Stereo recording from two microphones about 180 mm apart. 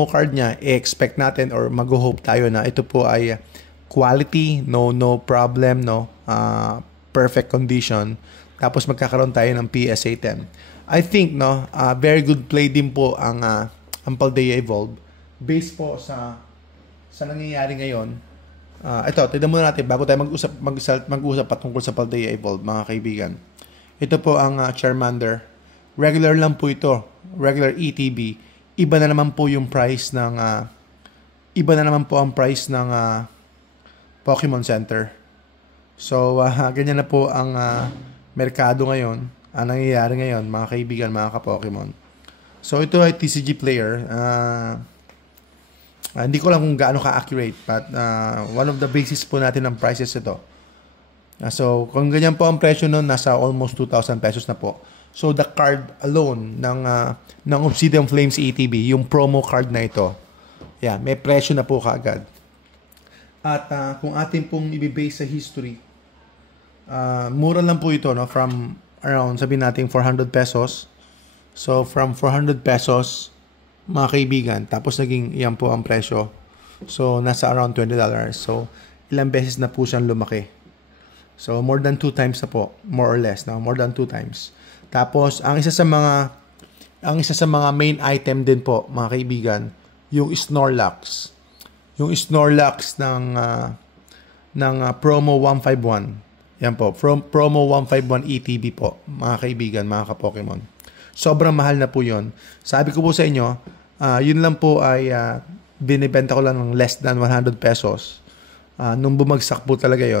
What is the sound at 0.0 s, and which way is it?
Speech, 50° left (ahead or behind).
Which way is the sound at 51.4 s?
45° left (ahead or behind).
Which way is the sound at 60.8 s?
40° left (ahead or behind).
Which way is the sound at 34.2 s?
50° left (ahead or behind).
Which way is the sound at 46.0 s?
55° left (ahead or behind).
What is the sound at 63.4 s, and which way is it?
Speech, 55° left (ahead or behind).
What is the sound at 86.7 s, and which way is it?
Speech, 40° left (ahead or behind).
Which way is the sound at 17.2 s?
55° left (ahead or behind).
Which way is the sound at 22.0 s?
45° left (ahead or behind).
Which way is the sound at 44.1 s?
55° left (ahead or behind).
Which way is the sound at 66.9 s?
55° left (ahead or behind).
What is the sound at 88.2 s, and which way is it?
A man's voice, 30° left (ahead or behind).